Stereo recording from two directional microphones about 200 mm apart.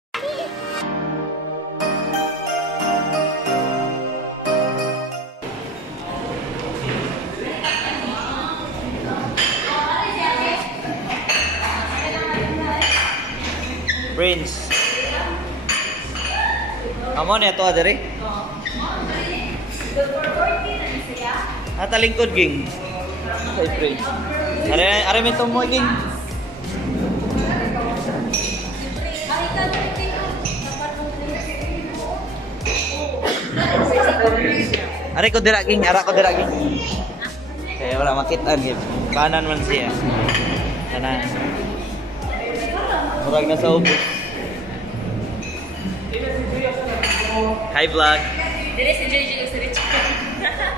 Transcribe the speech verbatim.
Prince. Amo na ito adere? Ata lingkod ging. Kay Prince. Are are mi tumoy ging. Are ko dira ging, ara ko dira ging. Kaya wala makita gyud. Kanan man siya. Kanan. Murag na sa ubos. Hi vlog. Dili si J J sa rich.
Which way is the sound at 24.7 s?
5° right (ahead or behind).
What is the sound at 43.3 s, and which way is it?
A man's voice, 5° left (ahead or behind).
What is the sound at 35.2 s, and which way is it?
A man's voice, 5° right (ahead or behind).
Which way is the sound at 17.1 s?
5° right (ahead or behind).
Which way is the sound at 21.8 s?
5° right (ahead or behind).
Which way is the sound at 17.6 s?
20° right (ahead or behind).